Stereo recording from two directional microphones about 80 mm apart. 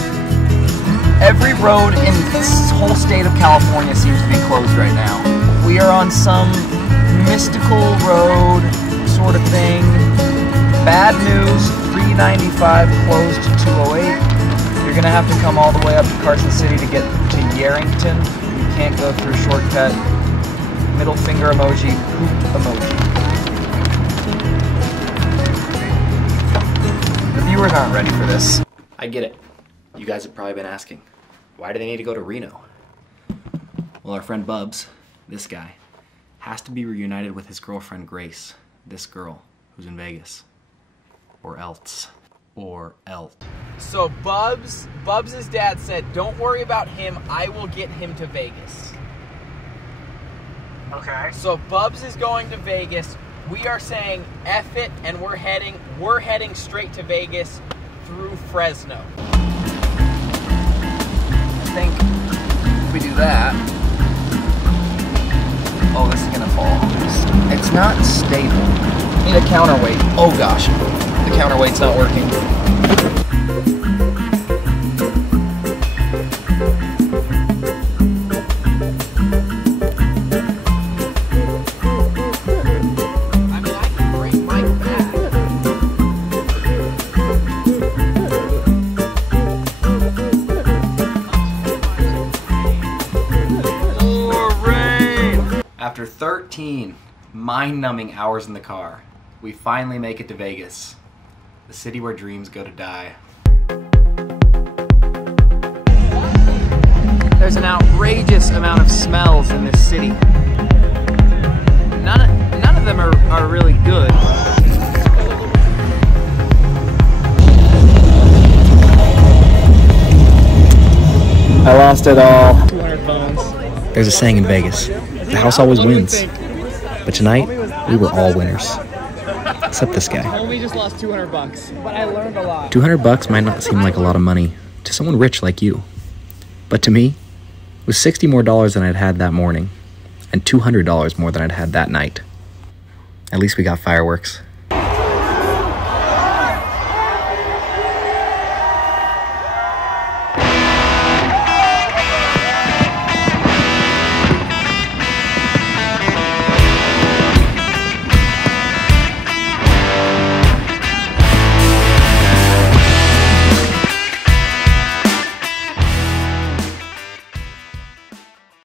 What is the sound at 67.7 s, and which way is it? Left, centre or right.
Vehicle, centre.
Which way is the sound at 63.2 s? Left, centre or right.
Centre.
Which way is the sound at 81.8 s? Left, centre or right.
Centre.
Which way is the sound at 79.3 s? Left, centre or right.
Centre.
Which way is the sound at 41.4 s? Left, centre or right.
Centre.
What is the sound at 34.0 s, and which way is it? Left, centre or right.
Speech, centre.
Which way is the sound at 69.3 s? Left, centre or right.
Centre.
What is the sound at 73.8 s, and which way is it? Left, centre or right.
Music, centre.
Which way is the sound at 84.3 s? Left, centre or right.
Centre.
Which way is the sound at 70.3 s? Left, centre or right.
Centre.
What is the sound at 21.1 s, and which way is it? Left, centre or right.
Speech, centre.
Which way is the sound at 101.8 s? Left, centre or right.
Centre.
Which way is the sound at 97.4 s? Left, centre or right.
Centre.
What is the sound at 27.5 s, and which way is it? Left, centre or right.
Speech, centre.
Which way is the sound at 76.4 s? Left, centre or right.
Centre.